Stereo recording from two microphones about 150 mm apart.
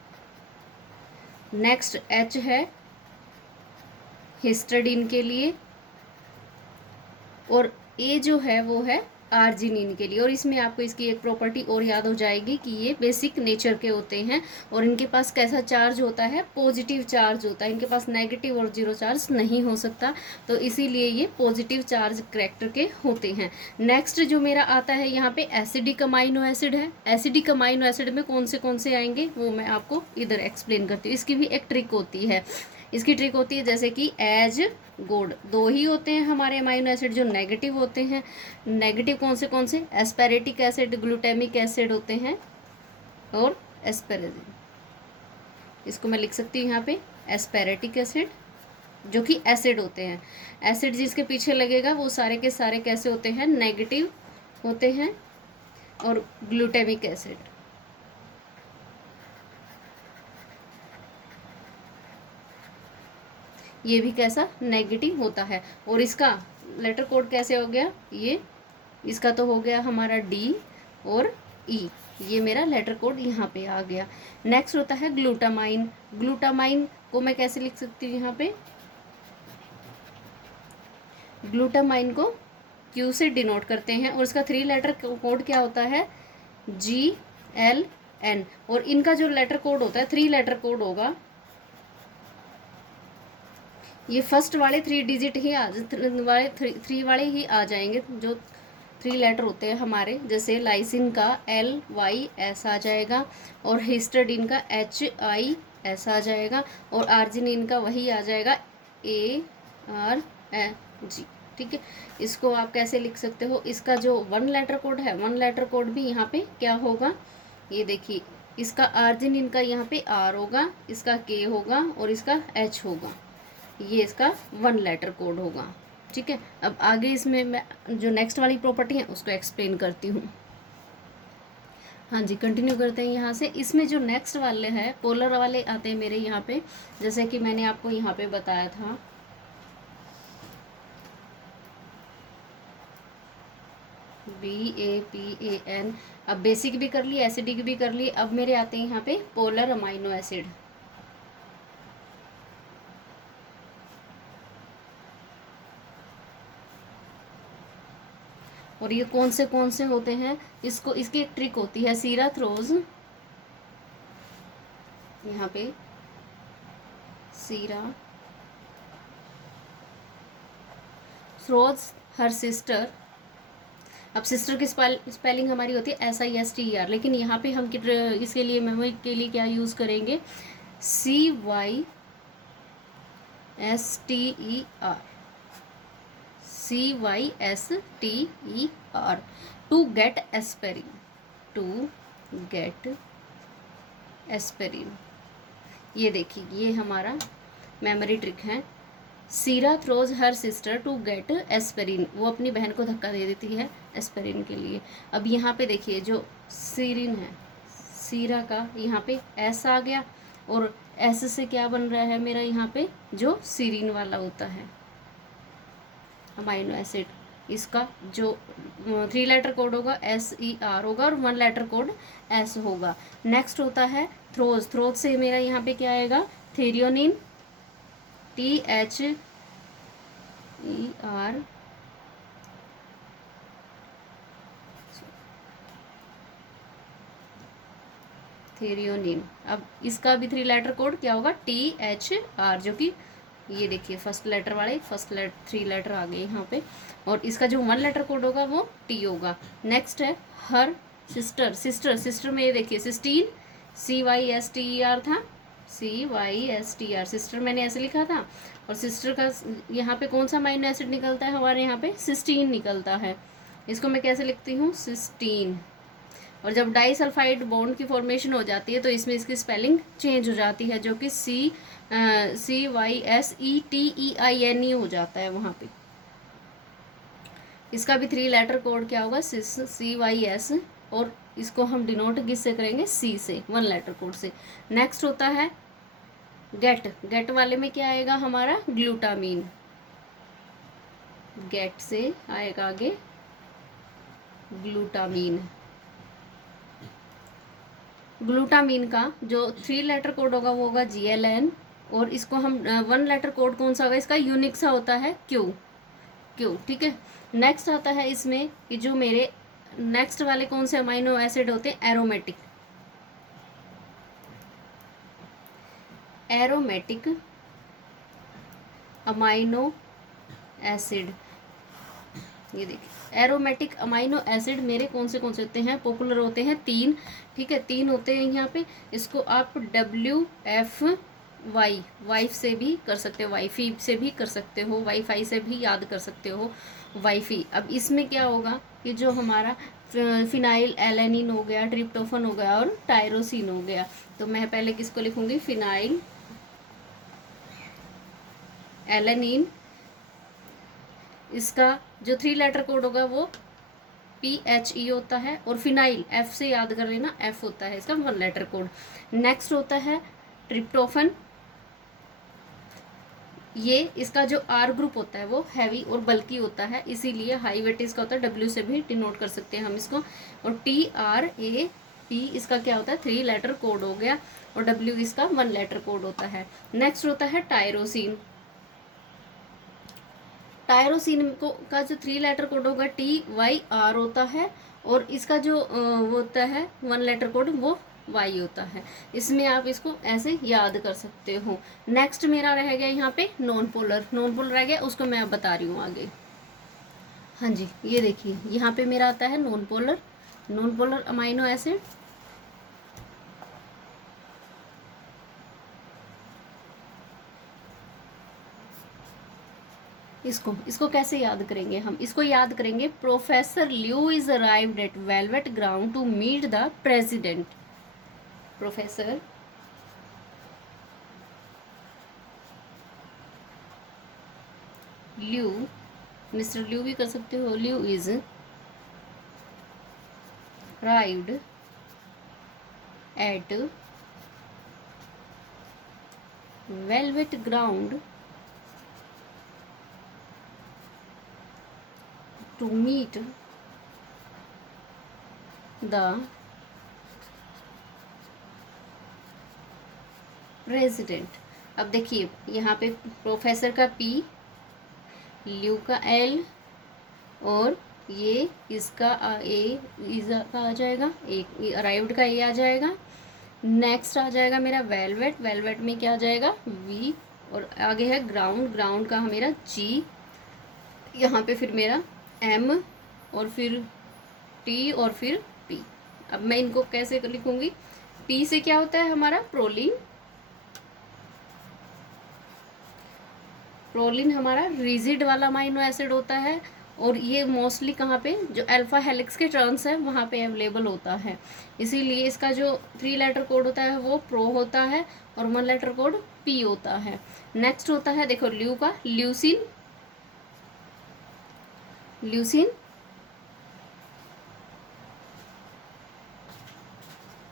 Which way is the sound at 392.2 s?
90° left.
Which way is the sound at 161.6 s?
90° left.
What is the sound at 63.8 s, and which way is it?
A woman's voice, 90° left.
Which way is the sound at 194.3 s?
90° left.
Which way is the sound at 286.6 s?
90° left.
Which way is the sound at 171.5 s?
90° left.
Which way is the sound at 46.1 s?
75° left (ahead or behind).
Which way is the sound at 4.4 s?
85° left.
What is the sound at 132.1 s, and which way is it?
Speech, 90° left.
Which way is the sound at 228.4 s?
90° left.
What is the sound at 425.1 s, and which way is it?
A woman's voice, 90° left.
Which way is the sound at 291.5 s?
90° left.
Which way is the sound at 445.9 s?
90° left.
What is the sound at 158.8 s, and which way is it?
A woman's voice, 90° left.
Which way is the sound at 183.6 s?
90° left.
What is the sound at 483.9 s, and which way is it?
A woman's voice, 90° left.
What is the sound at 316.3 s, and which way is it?
Speech, 90° left.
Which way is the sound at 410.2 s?
90° left.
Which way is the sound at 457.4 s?
90° left.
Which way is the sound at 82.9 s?
75° left (ahead or behind).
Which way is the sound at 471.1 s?
90° left.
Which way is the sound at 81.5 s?
90° left.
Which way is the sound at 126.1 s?
90° left.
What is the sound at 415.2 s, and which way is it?
A woman's voice, 90° left.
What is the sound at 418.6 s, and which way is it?
A woman's voice, 90° left.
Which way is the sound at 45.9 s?
70° left (ahead or behind).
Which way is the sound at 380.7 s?
90° left.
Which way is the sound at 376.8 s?
90° left.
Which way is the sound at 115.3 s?
70° left (ahead or behind).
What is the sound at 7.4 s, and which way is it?
Speech, 90° left.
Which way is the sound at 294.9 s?
90° left.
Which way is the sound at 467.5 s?
90° left.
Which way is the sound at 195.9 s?
90° left.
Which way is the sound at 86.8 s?
75° left (ahead or behind).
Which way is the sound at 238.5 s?
90° left.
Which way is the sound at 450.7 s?
90° left.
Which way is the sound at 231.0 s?
90° left.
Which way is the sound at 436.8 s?
90° left.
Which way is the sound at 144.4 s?
90° left.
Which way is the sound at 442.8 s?
85° left.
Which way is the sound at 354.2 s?
90° left.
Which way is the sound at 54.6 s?
70° left (ahead or behind).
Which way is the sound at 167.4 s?
90° left.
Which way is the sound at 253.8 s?
90° left.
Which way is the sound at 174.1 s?
90° left.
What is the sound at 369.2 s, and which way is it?
A woman's voice, 90° left.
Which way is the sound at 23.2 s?
90° left.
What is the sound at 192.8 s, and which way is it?
A woman's voice, 90° left.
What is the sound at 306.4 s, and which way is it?
Speech, 90° left.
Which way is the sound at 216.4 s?
90° left.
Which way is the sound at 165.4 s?
90° left.